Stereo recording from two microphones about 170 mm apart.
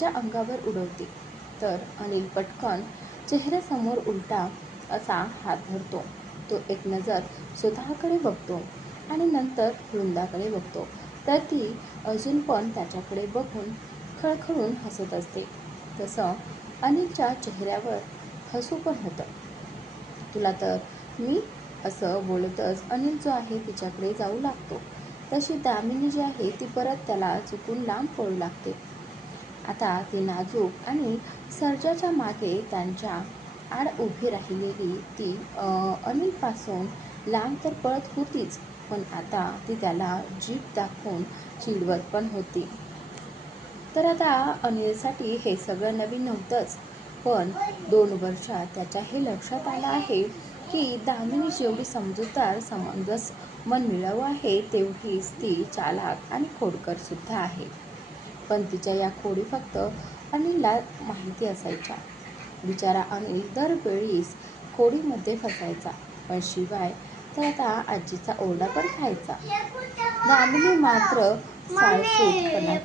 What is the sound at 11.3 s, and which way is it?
A woman's voice, 15° left (ahead or behind).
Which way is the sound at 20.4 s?
15° left (ahead or behind).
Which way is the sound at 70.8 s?
15° left (ahead or behind).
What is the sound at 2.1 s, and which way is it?
A woman's voice, 15° left (ahead or behind).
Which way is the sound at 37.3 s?
15° left (ahead or behind).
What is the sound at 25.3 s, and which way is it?
A woman's voice, 15° left (ahead or behind).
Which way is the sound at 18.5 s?
15° left (ahead or behind).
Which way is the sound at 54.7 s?
15° left (ahead or behind).